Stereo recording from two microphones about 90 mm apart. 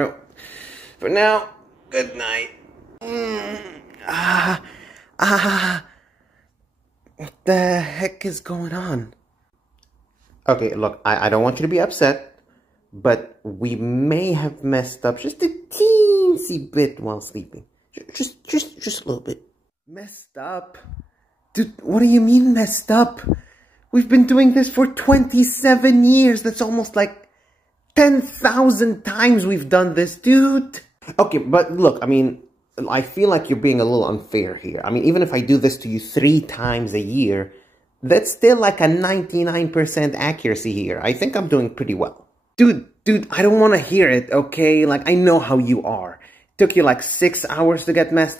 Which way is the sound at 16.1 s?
25° left (ahead or behind).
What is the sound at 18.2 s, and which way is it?
Speech, 35° left (ahead or behind).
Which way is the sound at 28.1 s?
20° left (ahead or behind).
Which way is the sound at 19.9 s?
20° left (ahead or behind).